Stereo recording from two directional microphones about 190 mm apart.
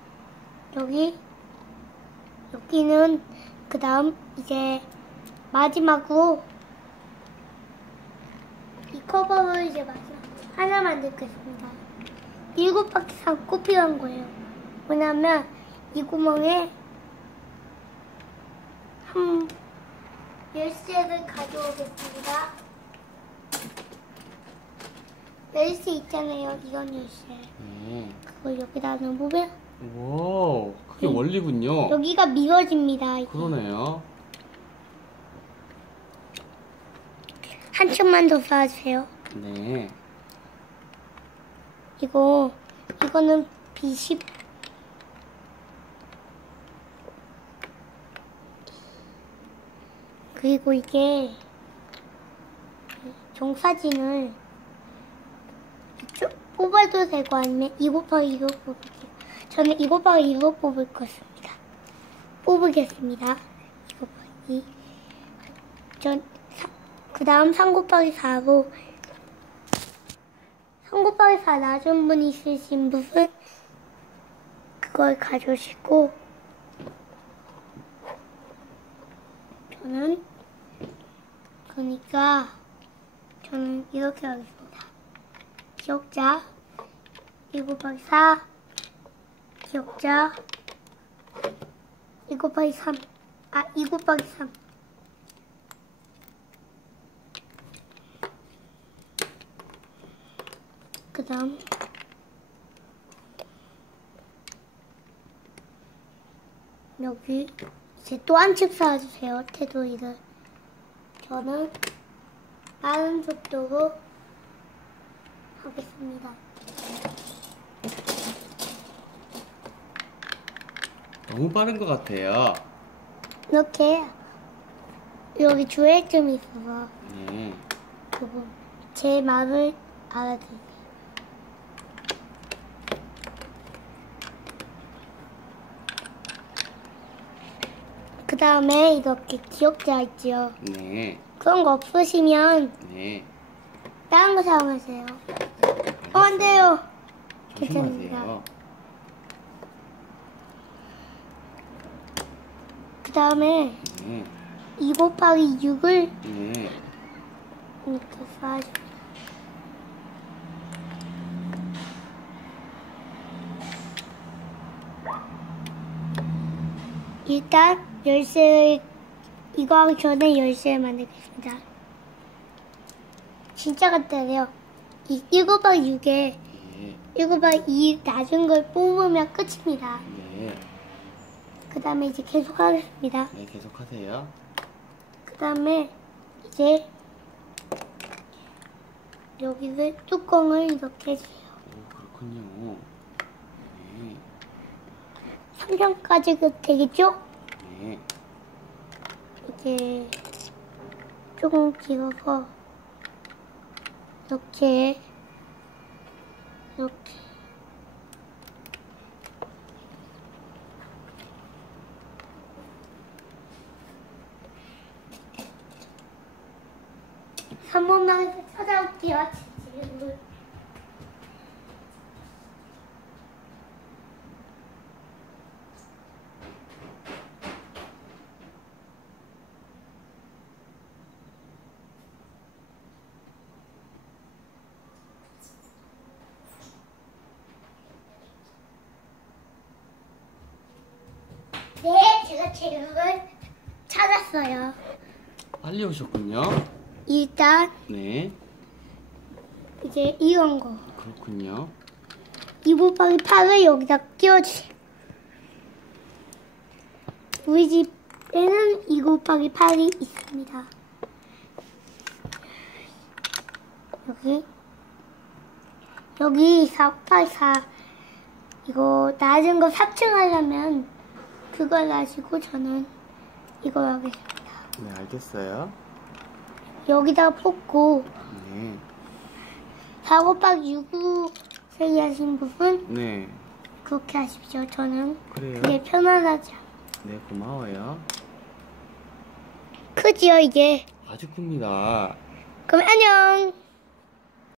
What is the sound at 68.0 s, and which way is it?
Speech, 50° right (ahead or behind).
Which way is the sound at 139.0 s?
35° right (ahead or behind).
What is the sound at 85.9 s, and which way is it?
Speech, 15° right (ahead or behind).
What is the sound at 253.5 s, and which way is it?
Speech, 35° right (ahead or behind).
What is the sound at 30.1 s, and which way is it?
Speech, 25° left (ahead or behind).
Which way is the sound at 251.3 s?
30° left (ahead or behind).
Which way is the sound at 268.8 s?
20° right (ahead or behind).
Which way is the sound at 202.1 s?
25° right (ahead or behind).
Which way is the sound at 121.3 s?
50° left (ahead or behind).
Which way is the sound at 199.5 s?
40° right (ahead or behind).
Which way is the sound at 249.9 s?
40° right (ahead or behind).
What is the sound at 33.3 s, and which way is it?
Speech, 25° left (ahead or behind).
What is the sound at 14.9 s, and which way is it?
A child's voice, 15° right (ahead or behind).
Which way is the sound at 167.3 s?
35° right (ahead or behind).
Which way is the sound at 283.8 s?
25° right (ahead or behind).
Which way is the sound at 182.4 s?
35° right (ahead or behind).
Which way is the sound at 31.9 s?
30° right (ahead or behind).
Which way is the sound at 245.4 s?
30° left (ahead or behind).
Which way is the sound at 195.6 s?
35° right (ahead or behind).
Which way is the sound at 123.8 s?
40° right (ahead or behind).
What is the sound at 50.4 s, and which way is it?
Speech, 50° right (ahead or behind).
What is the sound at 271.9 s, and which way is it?
Speech, 20° right (ahead or behind).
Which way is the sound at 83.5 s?
10° right (ahead or behind).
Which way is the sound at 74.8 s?
40° right (ahead or behind).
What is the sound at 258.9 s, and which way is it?
Speech, 15° right (ahead or behind).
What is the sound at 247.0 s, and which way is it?
A child's voice, 50° right (ahead or behind).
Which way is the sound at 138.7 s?
15° right (ahead or behind).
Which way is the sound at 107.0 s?
10° right (ahead or behind).